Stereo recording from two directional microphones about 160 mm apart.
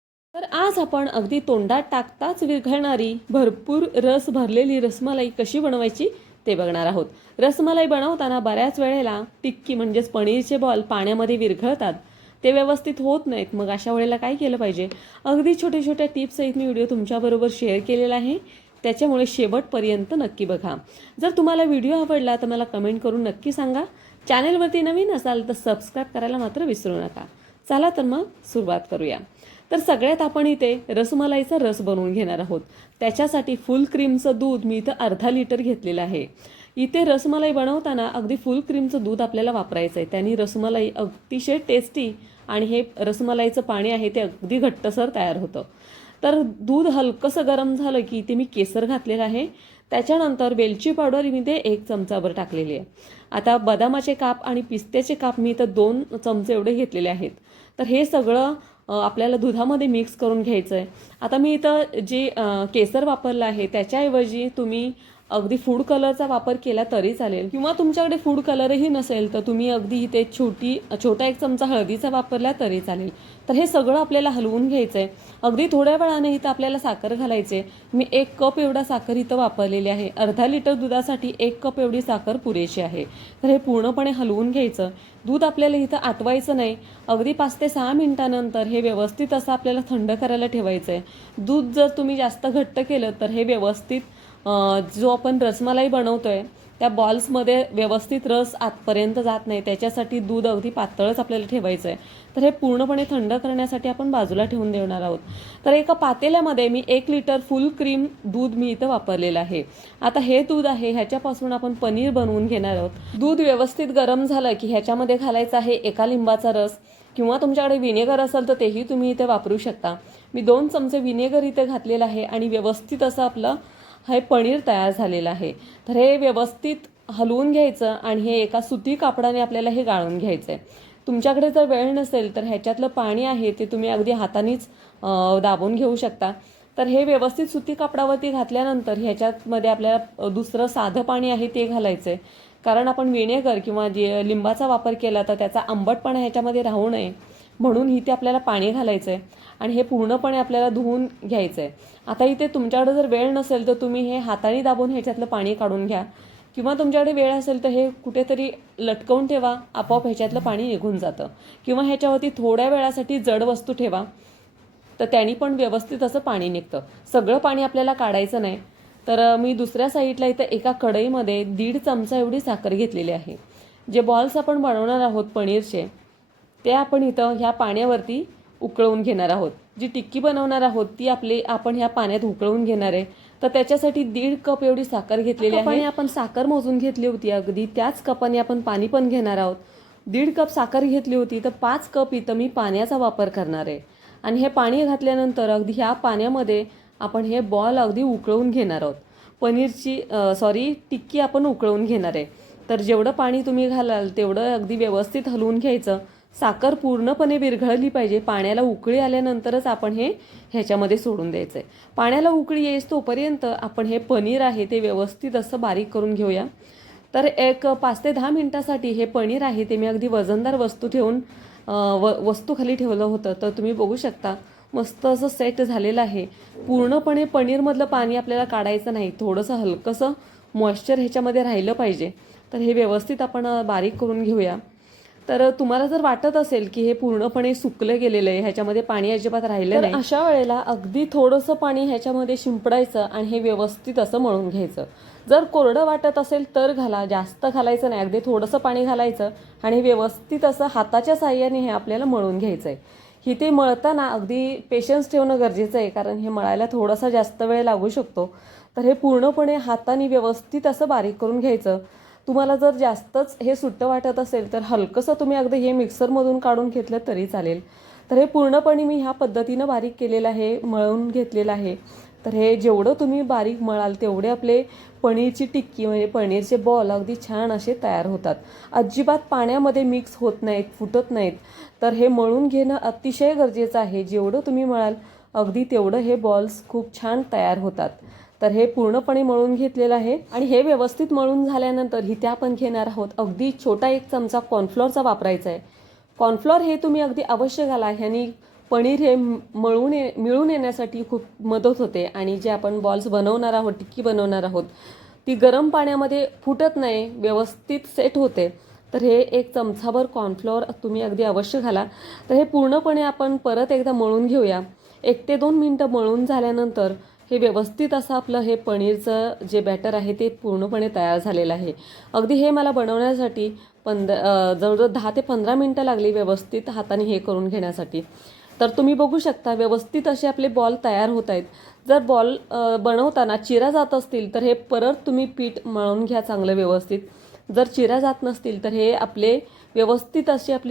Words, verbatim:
तर आज आपण अगदी तोंडात टाकताच विरघळणारी भरपूर रस भरलेली रसमलाई कशी बनवायची ते बघणार आहोत। रसमलाई बनवताना बऱ्याच वेळेला टिक्की म्हणजेच पनीरचे बॉल पाण्यामध्ये विरघळतात, ते व्यवस्थित होत नाहीत। मग अशा वेळेला काय केलं पाहिजे, अगदी छोटे छोटे टिप्स सहित मी व्हिडिओ तुमच्याबरोबर शेअर केलेला आहे, त्याच्यामुळे शेवटपर्यंत नक्की बघा। जर तुम्हाला व्हिडिओ आवडला तर मला कमेंट करून नक्की सांगा। चॅनलवरती नवीन असाल तर सबस्क्राइब करायला मात्र विसरू नका। चला तर मग सुरुवात करूया। तर सगळ्यात आपण इथे रसमलाईचा रस बनवून घेणार आहोत। त्याच्यासाठी फुल क्रीमचं दूध मी इथं अर्धा लिटर घेतलेलं आहे। इथे रसमलाई बनवताना अगदी फुल क्रीमचं दूध आपल्याला वापरायचं आहे, त्यानी रसमलाई अतिशय टेस्टी आणि हे रसमलाईचं पाणी आहे ते अगदी घट्टसर तयार होतं। तर दूध हलकंसं गरम झालं की इथे मी केसर घातलेलं आहे, त्याच्यानंतर वेलची पावडर मी ते एक चमचाभर टाकलेली आहे। आता बदामाचे काप आणि पिस्त्याचे काप मी इथं दोन चमचे एवढे घेतलेले आहेत। तर हे सगळं आपल्याला दुधामध्ये मिक्स करून घ्यायचं आहे। आता मी इथं जे केसर वापरलं आहे त्याच्याऐवजी तुम्ही अगदी फूड कलरचा वापर केला तरी चालेल, किंवा तुमच्याकडे फूड कलरही नसेल तर तुम्ही अगदी इथे छोटी छोटा एक चमचा हळदीचा वापरला तरी चालेल। तर हे सगळं आपल्याला हलवून घ्यायचं आहे। अगदी थोड्या वेळाने इथं आपल्याला साखर घालायचे। मी एक कप एवढा साखर इथं वापरलेली आहे। अर्धा लिटर दुधासाठी एक कप एवढी साखर पुरेशी आहे। तर हे पूर्णपणे हलवून घ्यायचं। दूध आपल्याला इथं आटवायचं नाही, अगदी पाच ते सहा मिनिटानंतर हे व्यवस्थित असं आपल्याला थंड करायला ठेवायचं आहे। दूध जर तुम्ही जास्त घट्ट केलं तर हे व्यवस्थित जो आपण रसमलाई बनवतोय त्या बॉल्समध्ये व्यवस्थित रस आतपर्यंत जात नाही, त्याच्यासाठी दूध अगदी पातळच आपल्याला ठेवायचं आहे। तर हे पूर्णपणे थंड करण्यासाठी आपण बाजूला ठेवून देणार आहोत। तर एका पातेल्यामध्ये मी एक लिटर फुल क्रीम दूध मी इथं वापरलेलं आहे। आता हे दूध आहे ह्याच्यापासून आपण पनीर बनवून घेणार आहोत। दूध व्यवस्थित गरम झालं की ह्याच्यामध्ये घालायचा आहे एका लिंबाचा रस, किंवा तुमच्याकडे विनेगर असेल तर तेही तुम्ही इथे वापरू शकता। मी दोन चमचे विनेगर इथे घातलेलं आहे आणि व्यवस्थित असं आपलं हे पनीर तयार झालेलं आहे। तर हे व्यवस्थित हलवून घ्यायचं आणि हे एका सुती कापडाने आपल्याला हे गाळून घ्यायचं आहे। तुमच्याकडे जर वेळ नसेल तर ह्याच्यातलं पाणी आहे ते तुम्ही अगदी हातानेच दाबून घेऊ शकता। तर हे व्यवस्थित सुती कापडावरती घातल्यानंतर ह्याच्यामध्ये आपल्याला दुसरं साधं पाणी आहे ते घालायचं आहे, कारण आपण विनेगर किंवा जे लिंबाचा वापर केला तर त्याचा आंबटपणा ह्याच्यामध्ये राहू नये म्हणून इथे आपल्याला पाणी घालायचं आहे आणि हे पूर्णपणे आपल्याला धुवून घ्यायचं आहे। आता इथे तुमच्याकडे जर वेळ नसेल तर तुम्ही हे हाताने दाबून ह्याच्यातलं पाणी काढून घ्या, किंवा तुमच्याकडे वेळ असेल तर हे कुठेतरी लटकवून ठेवा, आपोआप ह्याच्यातलं पाणी निघून जातं, किंवा ह्याच्यावरती थोड्या वेळासाठी जड वस्तू ठेवा तर त्यांनी पण व्यवस्थित असं पाणी निघतं। सगळं पाणी आपल्याला काढायचं नाही। तर मी दुसऱ्या साईडला इथं एका कढईमध्ये दीड चमचा एवढी साखर घेतलेली आहे। जे बॉल्स आपण बनवणार आहोत पनीरचे ते आपण इथं ह्या पाण्यावरती उकळवून घेणार आहोत. जी टिक्की बनवणार आहोत ती आपली आपण ह्या पाण्यात उकळवून घेणार आहे. तर त्याच्यासाठी दीड कप एवढी साखर घेतलेली आहे. आणि आपण साखर मोजून घेतली होती अगदी त्याच कपाने आपण पाणी पण घेणार आहोत. दीड कप साखर घेतली होती तर पाच कप इथं मी पाण्याचा वापर करणार आहे. आणि हे पाणी घातल्यानंतर अगदी ह्या पाण्यामध्ये आपण हे बॉल अगदी उकळवून घेणार आहोत. पनीरची सॉरी टिक्की आपण उकळवून घेणार आहे. तर जेवढं पाणी तुम्ही घालाल तेवढं अगदी व्यवस्थित हलवून घ्यायचं. साखर पूर्णपणे विरघळली पाहिजे. पाण्याला उकळी आल्यानंतरच आपण हे ह्याच्यामध्ये सोडून द्यायचं आहे. पाण्याला उकळी येईस तोपर्यंत आपण हे पनीर आहे ते व्यवस्थित असं बारीक करून घेऊया. तर एक पाच ते दहा मिनटासाठी हे पनीर आहे ते मी अगदी वजनदार वस्तू ठेवून व वस्तू खाली ठेवलं होतं. तर तुम्ही बघू शकता मस्त असं सेट झालेलं आहे. पूर्णपणे पनीरमधलं पाणी आपल्याला काढायचं नाही. थोडंसं हलकंसं मॉइश्चर ह्याच्यामध्ये राहिलं पाहिजे. तर हे व्यवस्थित आपण बारीक करून घेऊया. तर तुम्हाला जर वाटत असेल की हे पूर्णपणे सुकलं गेलेलं आहे ह्याच्यामध्ये पाणी अजिबात राहिलं नाही अशा वेळेला अगदी थोडंसं पाणी ह्याच्यामध्ये शिंपडायचं आणि हे व्यवस्थित असं मळून घ्यायचं. जर कोरडं वाटत असेल तर घाला. जास्त घालायचं नाही. अगदी थोडंसं पाणी घालायचं आणि व्यवस्थित असं हाताच्या साहाय्याने हे आपल्याला मळून घ्यायचं आहे. ही ते मळताना अगदी पेशन्स ठेवणं गरजेचं आहे कारण हे मळायला थोडासा जास्त वेळ लागू शकतो. तर हे पूर्णपणे हाताने व्यवस्थित असं बारीक करून घ्यायचं. तुम्हाला जर जास्तच हे सुट्टं वाटत असेल तर हलकंसं तुम्ही अगदी हे मिक्सरमधून काढून घेतलं तरी चालेल. तर हे पूर्णपणे मी ह्या पद्धतीनं बारीक केलेलं आहे मळून घेतलेलं आहे. तर हे जेवढं तुम्ही बारीक मळाल तेवढे आपले पनीरची टिक्की म्हणजे पनीरचे बॉल अगदी छान असे तयार होतात. अजिबात पाण्यामध्ये मिक्स होत नाहीत फुटत नाहीत. तर हे मळून घेणं अतिशय गरजेचं आहे. जेवढं तुम्ही मळाल अगदी तेवढं हे बॉल्स खूप छान तयार होतात. तर हे पूर्णपणे मळून घेतलेलं आहे. आणि हे व्यवस्थित मळून झाल्यानंतर इथे आपण घेणार आहोत अगदी छोटा एक चमचा कॉर्नफ्लॉरचा वापरायचा आहे. कॉर्नफ्लॉर हे तुम्ही अगदी अवश्य घाला. ह्यानी पनीर हे मळून ये मिळून येण्यासाठी खूप मदत होते. आणि जे आपण बॉल्स बनवणार आहोत टिक्की बनवणार आहोत ती गरम पाण्यामध्ये फुटत नाही व्यवस्थित सेट होते. तर हे एक चमचाभर कॉर्नफ्लॉर तुम्ही अगदी अवश्य घाला. तर हे पूर्णपणे आपण परत एकदा मळून घेऊया. एक ते दोन मिनटं मळून झाल्यानंतर हे व्यवस्थित असं आपलं हे पनीरचं जे बॅटर आहे ते पूर्णपणे तयार झालेलं आहे. अगदी हे मला बनवण्यासाठी पंधरा जवळजवळ दहा ते पंधरा मिनटं लागली व्यवस्थित हाताने हे करून घेण्यासाठी. तर तुम्ही बघू शकता व्यवस्थित असे आपले बॉल तयार होत आहेत. जर बॉल बनवताना चिरा जात असतील तर हे परत तुम्ही पीठ मळून घ्या चांगलं व्यवस्थित. जर चिरा जात नसतील तर हे आपले व्यवस्थित असे आपली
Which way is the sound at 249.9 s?
25° right (ahead or behind).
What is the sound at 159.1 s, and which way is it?
A woman's voice, 40° right (ahead or behind).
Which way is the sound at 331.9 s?
30° right (ahead or behind).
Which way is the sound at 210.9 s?
25° right (ahead or behind).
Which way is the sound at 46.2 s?
30° right (ahead or behind).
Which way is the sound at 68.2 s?
40° right (ahead or behind).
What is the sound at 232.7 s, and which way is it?
A woman's voice, 25° right (ahead or behind).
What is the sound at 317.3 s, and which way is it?
Speech, 30° right (ahead or behind).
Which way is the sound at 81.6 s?
40° right (ahead or behind).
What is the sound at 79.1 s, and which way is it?
A woman's voice, 40° right (ahead or behind).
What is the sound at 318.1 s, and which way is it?
A woman's voice, 30° right (ahead or behind).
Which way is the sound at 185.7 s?
30° right (ahead or behind).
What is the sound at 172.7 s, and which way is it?
A woman's voice, 40° right (ahead or behind).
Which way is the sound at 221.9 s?
25° right (ahead or behind).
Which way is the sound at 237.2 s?
25° right (ahead or behind).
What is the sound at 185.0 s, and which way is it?
A woman's voice, 40° right (ahead or behind).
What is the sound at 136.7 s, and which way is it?
A woman's voice, 35° right (ahead or behind).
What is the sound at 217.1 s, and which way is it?
Speech, 25° right (ahead or behind).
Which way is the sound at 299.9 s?
5° right (ahead or behind).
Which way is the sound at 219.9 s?
25° right (ahead or behind).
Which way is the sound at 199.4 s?
25° right (ahead or behind).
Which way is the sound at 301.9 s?
Centre (ahead or behind).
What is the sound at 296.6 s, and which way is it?
Speech, 25° right (ahead or behind).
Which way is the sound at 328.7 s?
25° right (ahead or behind).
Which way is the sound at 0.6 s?
35° right (ahead or behind).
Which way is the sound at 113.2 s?
30° right (ahead or behind).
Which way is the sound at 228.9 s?
25° right (ahead or behind).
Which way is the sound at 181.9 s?
40° right (ahead or behind).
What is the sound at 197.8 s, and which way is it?
A woman's voice, 20° right (ahead or behind).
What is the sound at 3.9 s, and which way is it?
A woman's voice, 5° left (ahead or behind).